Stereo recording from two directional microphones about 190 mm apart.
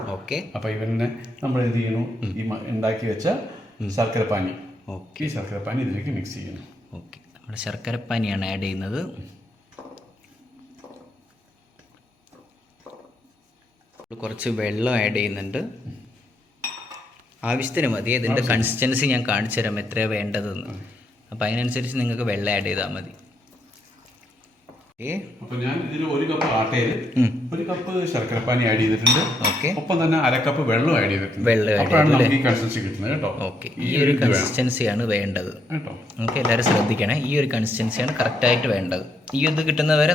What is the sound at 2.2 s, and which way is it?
Speech, 15° right (ahead or behind).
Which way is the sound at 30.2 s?
Centre (ahead or behind).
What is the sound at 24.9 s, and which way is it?
Speech, 10° right (ahead or behind).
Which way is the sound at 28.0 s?
15° right (ahead or behind).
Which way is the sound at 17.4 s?
5° right (ahead or behind).